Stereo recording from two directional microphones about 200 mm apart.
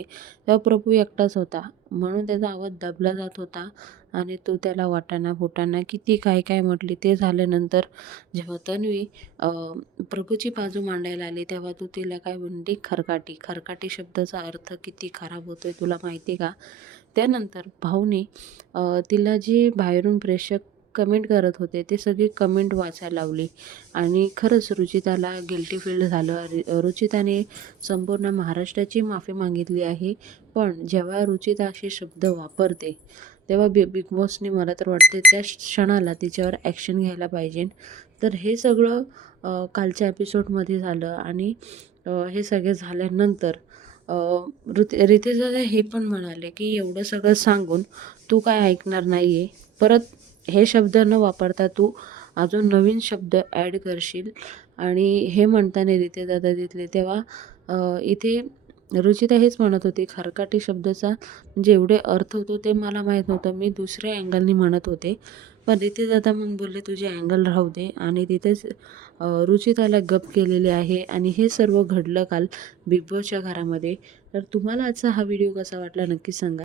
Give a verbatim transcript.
तेव्हा प्रभू एकटाच होता, म्हणून त्याचा आवाज दबला जात होता आणि तो त्याला वाटाणा फुटाणा किती काय काय म्हटली. ते झाल्यानंतर जेव्हा तन्वी प्रभूची बाजू मांडायला आली तेव्हा तू तिला काय म्हणली, खरकाटी. खरकाटी शब्दाचा अर्थ किती खराब होतोय तुला माहिती का. त्यानंतर भाऊने तिला जे बाहेरून प्रेक्षक कमेंट करत होते ते सगळी कमेंट वाचायला लावली आणि खरंच रुचिताला गिल्टी फील झालं. रुचिताने संपूर्ण महाराष्ट्राची माफी मागितली आहे, पण जेव्हा रुचिता असे शब्द वापरते तेव्हा बि बिग बॉसने मला तर वाटते त्या क्षणाला तिच्यावर ॲक्शन घ्यायला पाहिजे. तर हे सगळं कालच्या एपिसोडमध्ये झालं आणि हे सगळे झाल्यानंतर ऋति रितेशदादा हे पण म्हणाले की एवढं सगळं सांगून तू काय ऐकणार नाही आहे, परत हे शब्द न वापरता तू अजून नवीन शब्द ॲड करशील. आणि हे म्हणताना रितेशदादा तिथले तेव्हा इथे रुचिता हेच म्हणत होती, खरकाटी शब्दाचा म्हणजे एवढे अर्थ होतो ते मला माहीत नव्हतं, मी दुसऱ्या अँगलनी म्हणत होते. पण रितेशदादा मग बोलले तुझे अँगल राहू दे आणि तिथेच रुचिताला गप केलेले आहे. आणि हे सर्व घडलं काल बिग बॉसच्या घरामध्ये. तर तुम्हाला आजचा हा व्हिडिओ कसा वाटला नक्की सांगा.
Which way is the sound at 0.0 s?
45° right (ahead or behind).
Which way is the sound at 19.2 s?
45° right (ahead or behind).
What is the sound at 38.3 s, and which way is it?
Speech, 35° right (ahead or behind).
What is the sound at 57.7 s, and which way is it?
Speech, 40° right (ahead or behind).